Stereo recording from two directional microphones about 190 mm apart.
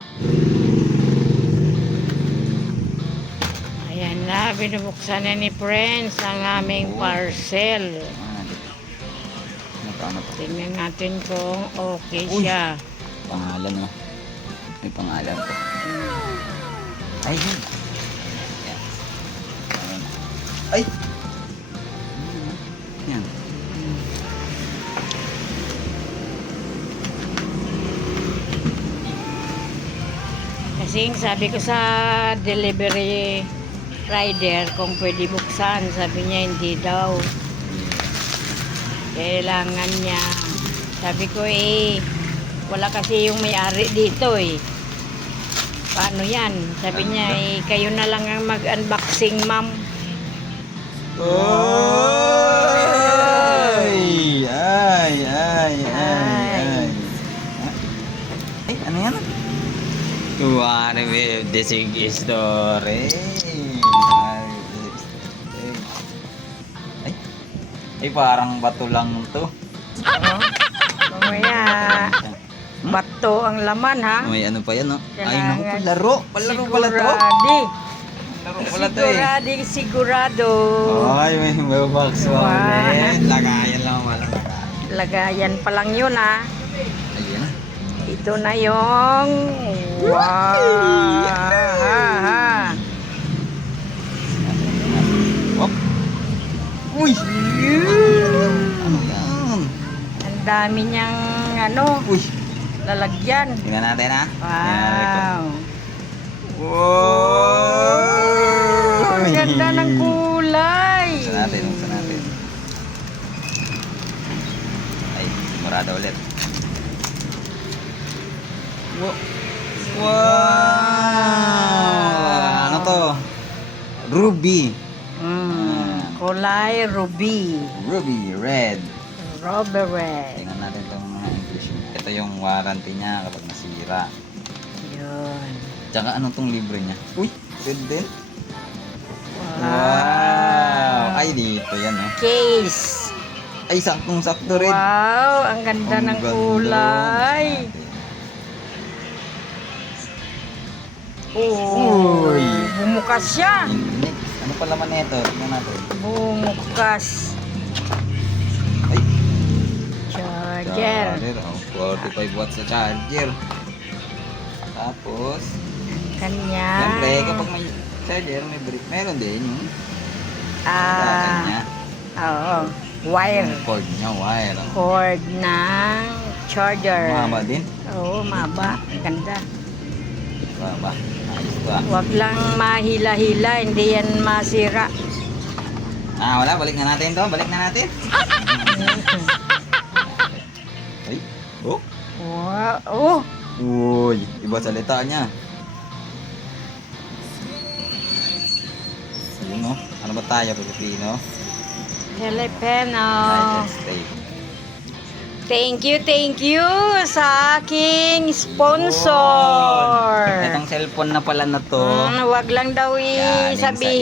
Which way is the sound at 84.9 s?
5° right (ahead or behind).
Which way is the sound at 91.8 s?
5° right (ahead or behind).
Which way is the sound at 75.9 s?
20° left (ahead or behind).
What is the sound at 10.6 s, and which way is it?
Speech, centre (ahead or behind).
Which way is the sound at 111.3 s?
15° left (ahead or behind).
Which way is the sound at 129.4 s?
Centre (ahead or behind).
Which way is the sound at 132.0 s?
20° left (ahead or behind).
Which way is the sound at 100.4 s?
10° right (ahead or behind).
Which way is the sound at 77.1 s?
Centre (ahead or behind).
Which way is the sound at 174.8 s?
Centre (ahead or behind).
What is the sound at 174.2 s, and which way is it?
Speech, 15° left (ahead or behind).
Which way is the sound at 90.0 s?
15° left (ahead or behind).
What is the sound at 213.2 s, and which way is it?
Speech, 15° left (ahead or behind).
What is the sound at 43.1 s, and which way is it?
Speech, 5° right (ahead or behind).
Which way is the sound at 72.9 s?
10° left (ahead or behind).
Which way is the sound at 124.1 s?
20° left (ahead or behind).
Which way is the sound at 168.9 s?
15° left (ahead or behind).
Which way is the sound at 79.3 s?
5° right (ahead or behind).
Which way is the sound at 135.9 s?
10° left (ahead or behind).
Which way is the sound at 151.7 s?
15° left (ahead or behind).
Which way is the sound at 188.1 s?
Centre (ahead or behind).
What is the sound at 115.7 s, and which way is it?
Speech, 10° left (ahead or behind).